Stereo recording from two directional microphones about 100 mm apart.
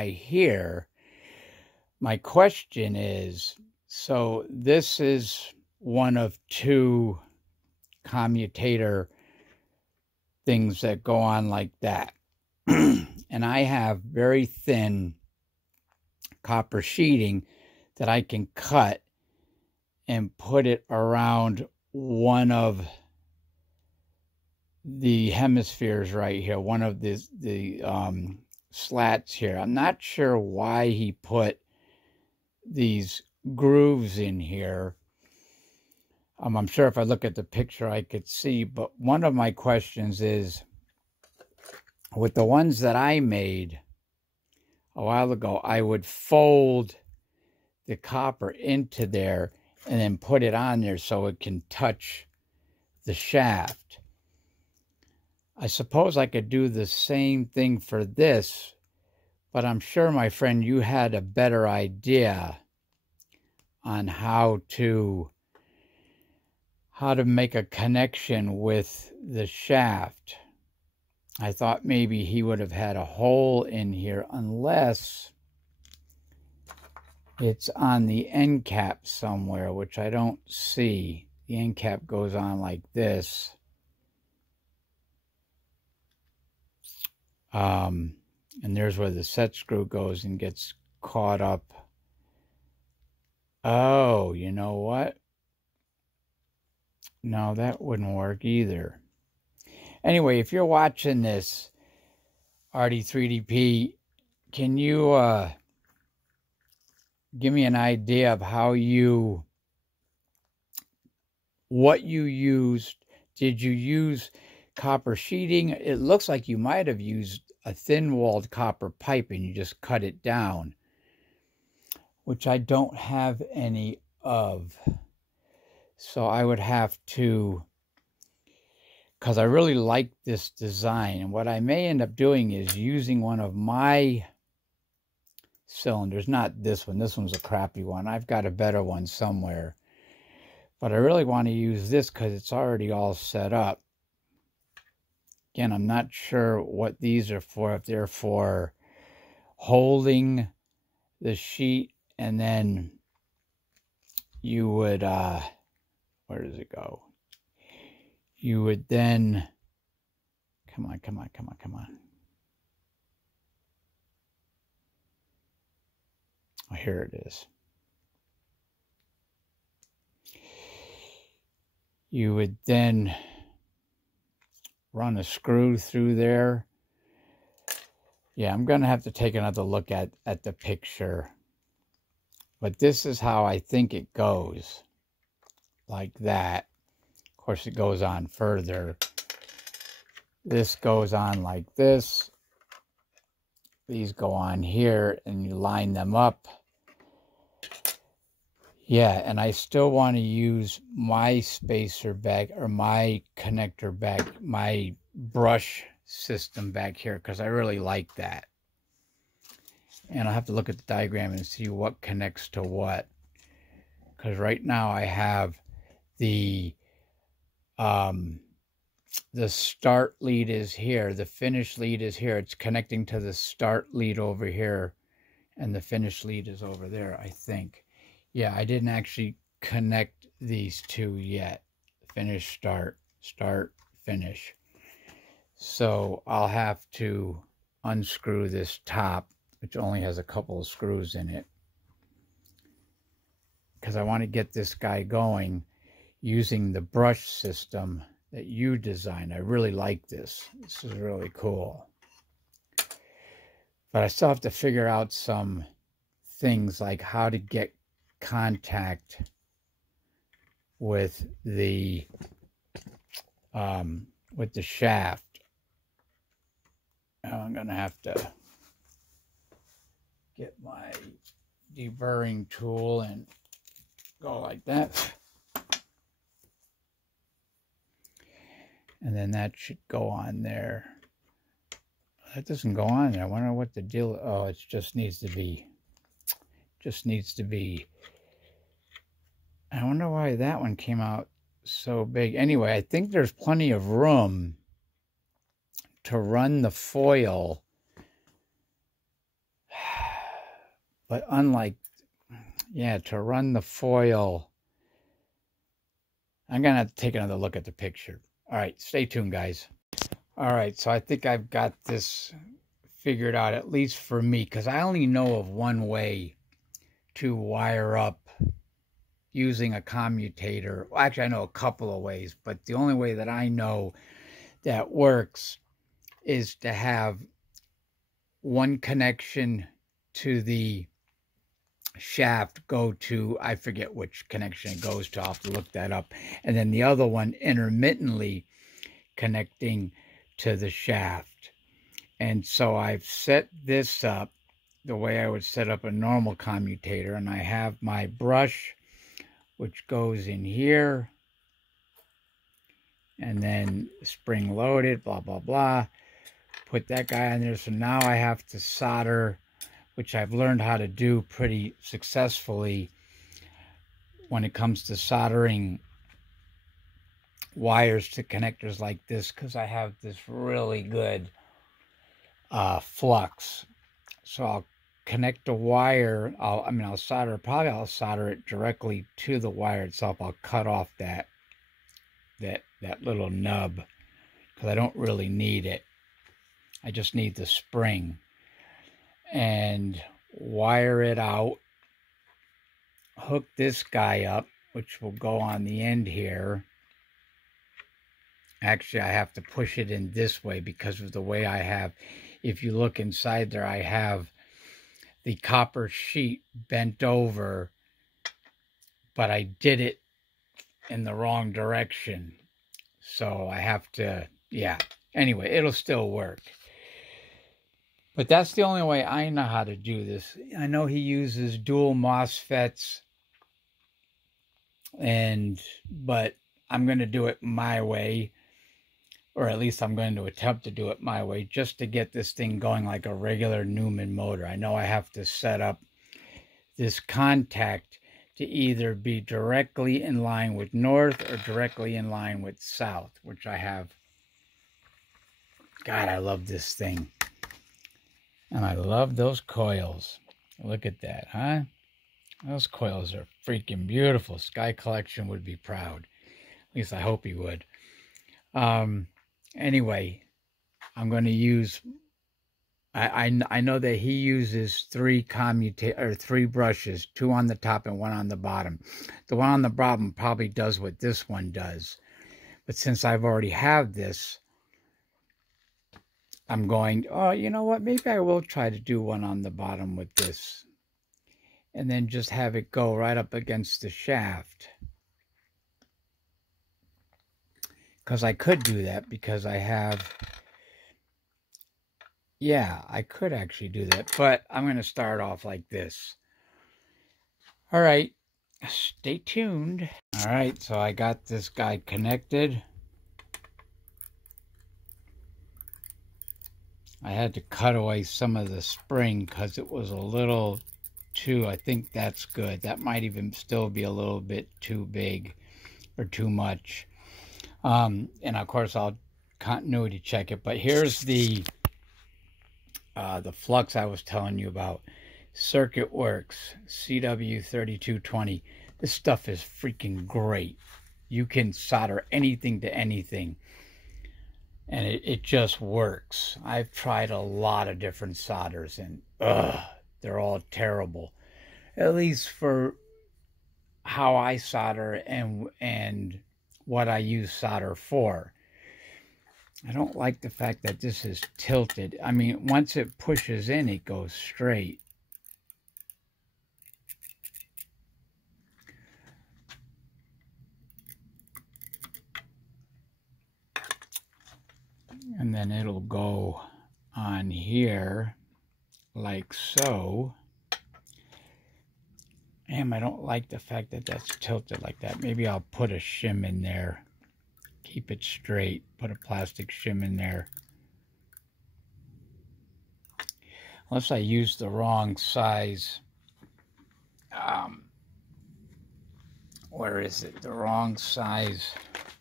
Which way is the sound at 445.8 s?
15° right (ahead or behind).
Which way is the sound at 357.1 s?
20° right (ahead or behind).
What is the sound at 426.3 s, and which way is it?
Speech, 20° right (ahead or behind).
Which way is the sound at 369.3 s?
5° left (ahead or behind).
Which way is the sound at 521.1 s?
10° right (ahead or behind).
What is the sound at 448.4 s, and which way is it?
Speech, 20° right (ahead or behind).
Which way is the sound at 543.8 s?
Centre (ahead or behind).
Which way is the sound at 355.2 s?
20° right (ahead or behind).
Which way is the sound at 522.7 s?
15° right (ahead or behind).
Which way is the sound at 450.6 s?
20° right (ahead or behind).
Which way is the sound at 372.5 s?
15° right (ahead or behind).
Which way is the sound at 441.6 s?
20° right (ahead or behind).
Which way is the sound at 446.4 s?
30° right (ahead or behind).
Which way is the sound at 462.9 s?
20° right (ahead or behind).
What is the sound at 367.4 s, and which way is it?
Speech, 25° right (ahead or behind).